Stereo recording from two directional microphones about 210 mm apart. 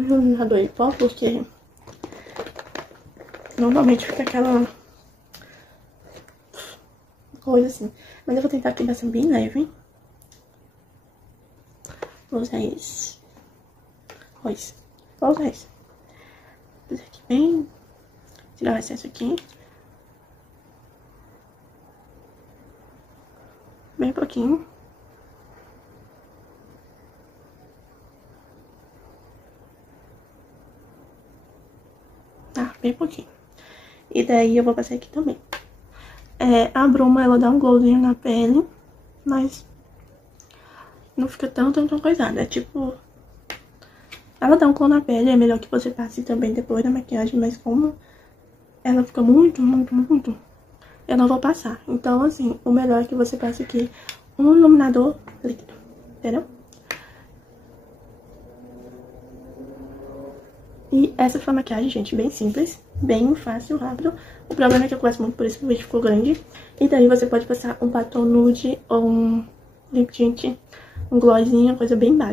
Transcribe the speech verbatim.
no iluminador em pó, porque normalmente fica aquela coisa assim. Mas eu vou tentar que vai ser bem leve. Vou usar esse. Olha esse. Vou usar esse. Vou fazer aqui bem. Tirar o excesso aqui. Bem pouquinho. Tá, bem pouquinho. E daí eu vou passar aqui também. É, a bruma, ela dá um glowzinho na pele, mas não fica tão, tão, tão coisada. É tipo... Ela dá um glow na pele, é melhor que você passe também depois da maquiagem, mas como ela fica muito, muito, muito, eu não vou passar. Então, assim, o melhor é que você passe aqui um iluminador líquido, entendeu? E essa foi a maquiagem, gente, bem simples, bem fácil, rápido. O problema é que eu gosto muito, por isso que o vídeo ficou grande. E daí você pode passar um batom nude ou um lip tint, um glossinho, coisa bem básica.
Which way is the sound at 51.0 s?
Centre (ahead or behind).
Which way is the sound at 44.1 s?
Centre (ahead or behind).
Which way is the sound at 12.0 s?
5° left (ahead or behind).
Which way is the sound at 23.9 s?
Centre (ahead or behind).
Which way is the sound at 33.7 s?
5° right (ahead or behind).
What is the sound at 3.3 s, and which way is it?
Speech, 10° right (ahead or behind).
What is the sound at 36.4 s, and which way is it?
A woman's voice, centre (ahead or behind).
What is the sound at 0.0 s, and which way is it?
Speech, 15° right (ahead or behind).